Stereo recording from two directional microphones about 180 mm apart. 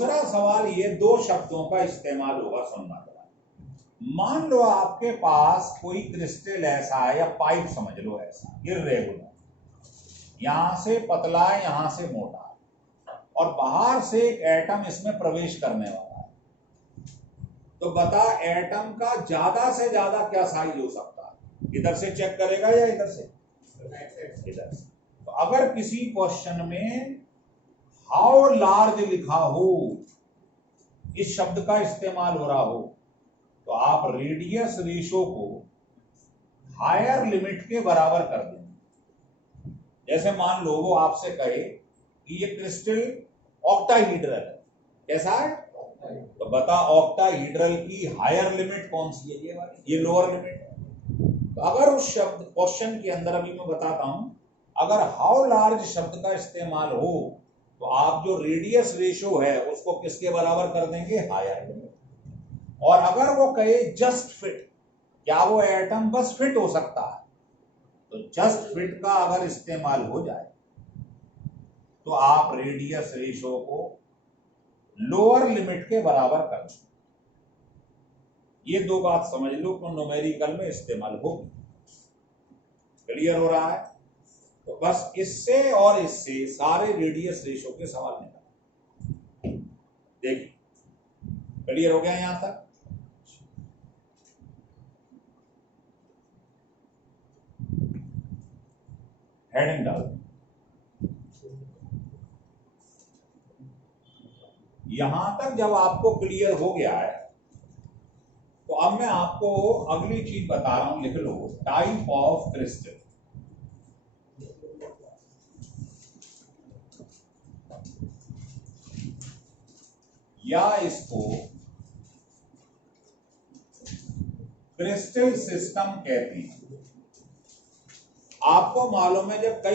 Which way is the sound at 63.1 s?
25° right (ahead or behind).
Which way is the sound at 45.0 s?
40° right (ahead or behind).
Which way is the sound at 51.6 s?
35° right (ahead or behind).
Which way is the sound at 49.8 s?
35° right (ahead or behind).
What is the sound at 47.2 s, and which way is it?
A man's voice, 20° right (ahead or behind).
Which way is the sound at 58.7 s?
45° right (ahead or behind).